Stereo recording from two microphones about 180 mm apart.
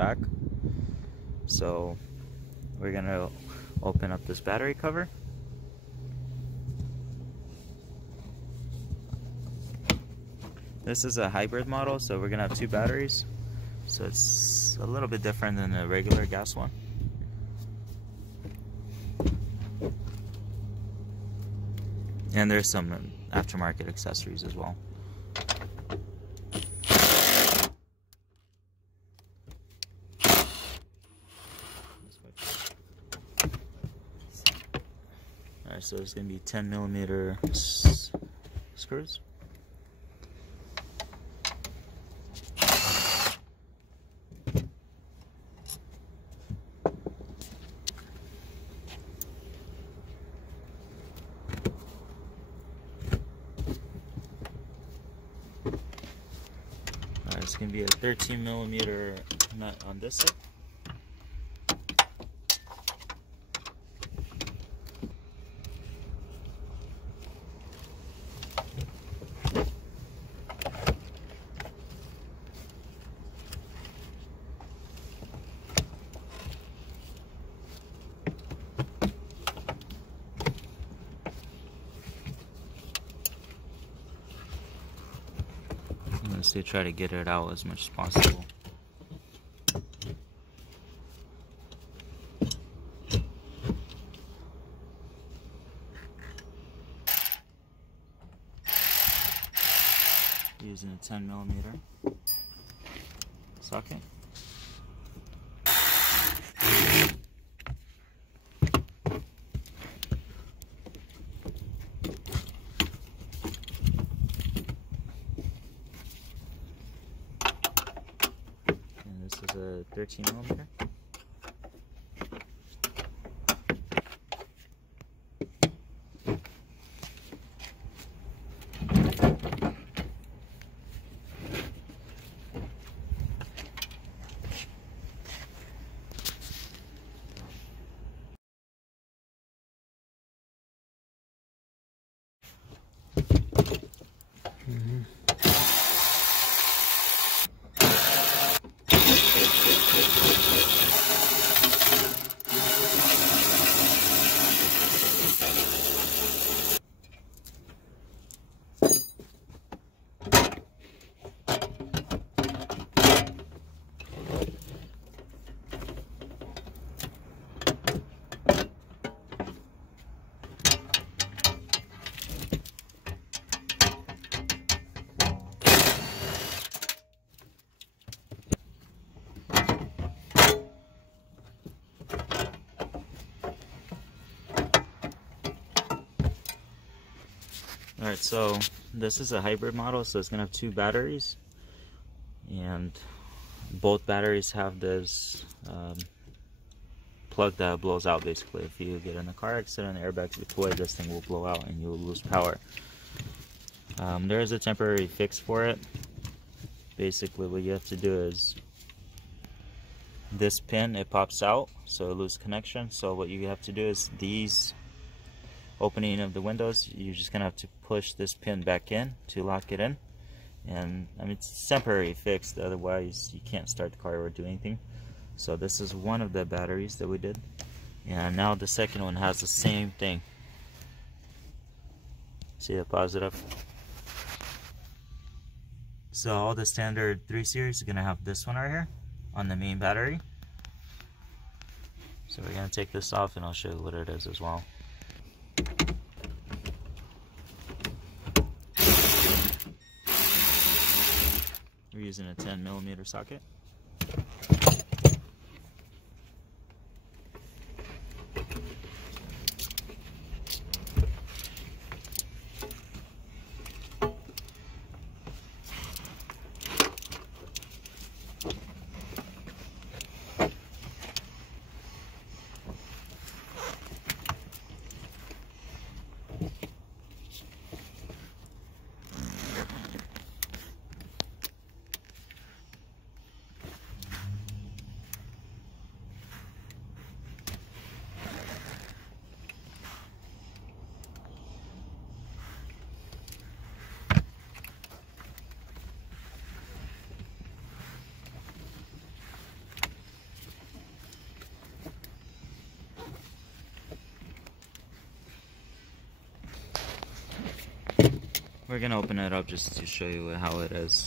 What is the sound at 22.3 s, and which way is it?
Speech, 20° right (ahead or behind).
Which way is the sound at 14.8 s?
15° right (ahead or behind).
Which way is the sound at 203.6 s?
5° right (ahead or behind).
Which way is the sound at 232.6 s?
15° right (ahead or behind).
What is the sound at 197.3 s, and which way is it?
Speech, 10° right (ahead or behind).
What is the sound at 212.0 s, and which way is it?
Speech, 10° right (ahead or behind).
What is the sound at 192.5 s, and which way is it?
Speech, 10° right (ahead or behind).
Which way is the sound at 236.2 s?
10° right (ahead or behind).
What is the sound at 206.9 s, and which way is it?
Speech, 10° right (ahead or behind).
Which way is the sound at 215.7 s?
5° right (ahead or behind).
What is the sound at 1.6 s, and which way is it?
Speech, 5° right (ahead or behind).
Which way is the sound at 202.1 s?
15° right (ahead or behind).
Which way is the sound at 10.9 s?
5° right (ahead or behind).